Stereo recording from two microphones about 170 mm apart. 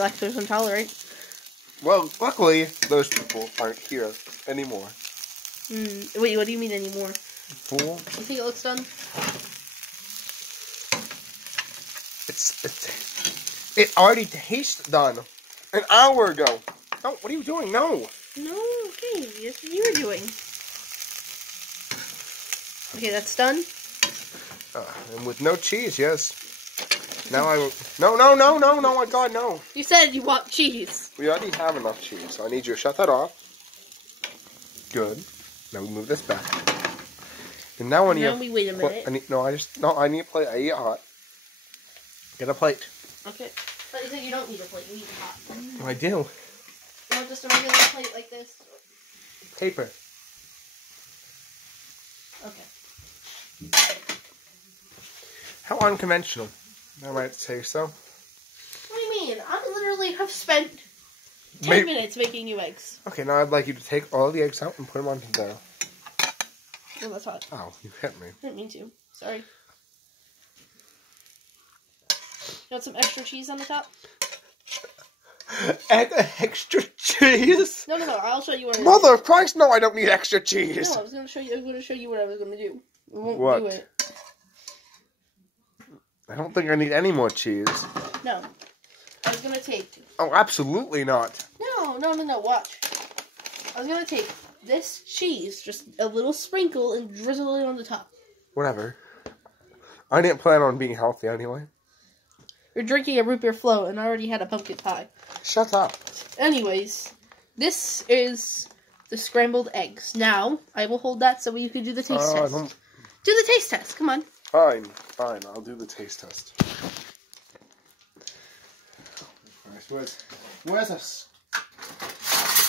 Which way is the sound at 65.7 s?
15° right (ahead or behind).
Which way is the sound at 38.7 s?
10° left (ahead or behind).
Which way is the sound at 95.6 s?
40° right (ahead or behind).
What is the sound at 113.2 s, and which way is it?
Speech, 5° right (ahead or behind).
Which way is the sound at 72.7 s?
35° right (ahead or behind).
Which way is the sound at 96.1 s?
25° right (ahead or behind).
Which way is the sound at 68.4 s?
40° right (ahead or behind).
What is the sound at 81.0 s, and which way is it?
Cutlery, 35° right (ahead or behind).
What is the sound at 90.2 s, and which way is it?
Speech, 10° left (ahead or behind).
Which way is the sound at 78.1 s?
45° right (ahead or behind).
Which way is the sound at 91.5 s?
55° right (ahead or behind).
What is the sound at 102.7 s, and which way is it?
Speech, 5° left (ahead or behind).